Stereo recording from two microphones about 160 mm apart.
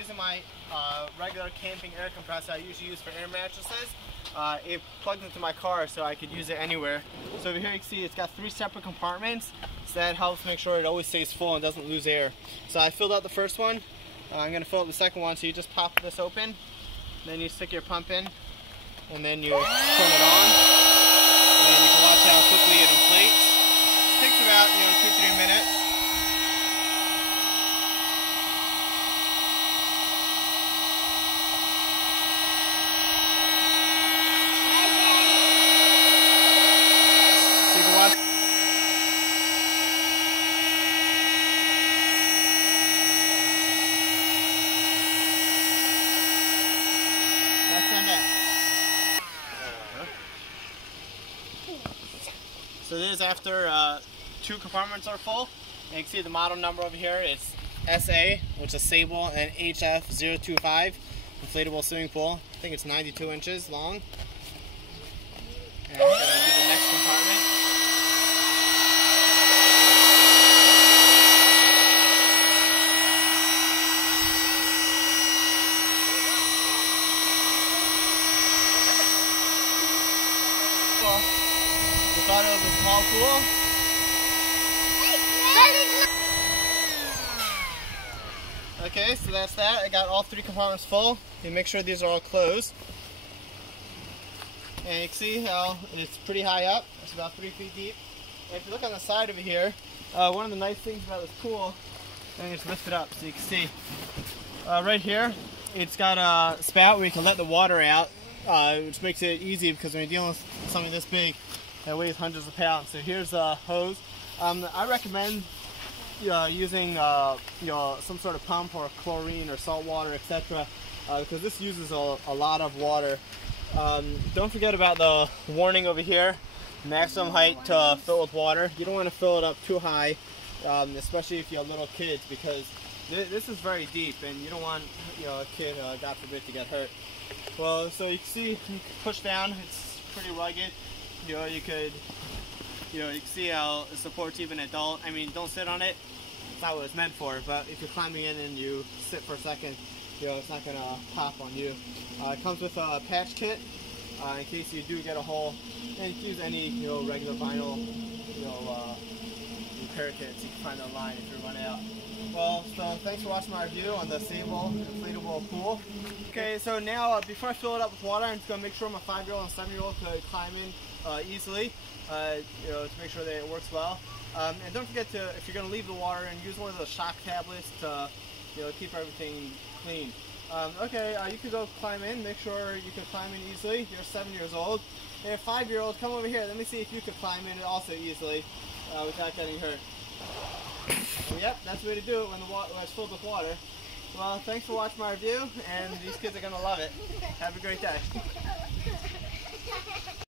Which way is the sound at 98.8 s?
50° right (ahead or behind).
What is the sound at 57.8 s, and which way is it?
Speech, 80° right.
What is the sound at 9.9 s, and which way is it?
Speech, 20° right (ahead or behind).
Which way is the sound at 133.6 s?
15° left (ahead or behind).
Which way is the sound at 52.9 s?
45° right (ahead or behind).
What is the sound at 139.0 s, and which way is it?
Speech, 5° left (ahead or behind).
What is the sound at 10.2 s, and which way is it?
Speech, 35° right (ahead or behind).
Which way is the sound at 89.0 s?
35° right (ahead or behind).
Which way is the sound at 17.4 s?
20° right (ahead or behind).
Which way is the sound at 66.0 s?
50° right (ahead or behind).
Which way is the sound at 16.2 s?
25° right (ahead or behind).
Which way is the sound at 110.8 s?
35° left (ahead or behind).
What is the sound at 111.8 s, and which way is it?
Speech, 25° left (ahead or behind).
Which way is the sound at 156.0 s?
25° left (ahead or behind).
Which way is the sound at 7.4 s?
15° left (ahead or behind).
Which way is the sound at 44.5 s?
15° right (ahead or behind).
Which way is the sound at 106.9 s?
50° left (ahead or behind).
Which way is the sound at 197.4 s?
20° left (ahead or behind).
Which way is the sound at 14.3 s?
75° right (ahead or behind).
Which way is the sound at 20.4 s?
5° right (ahead or behind).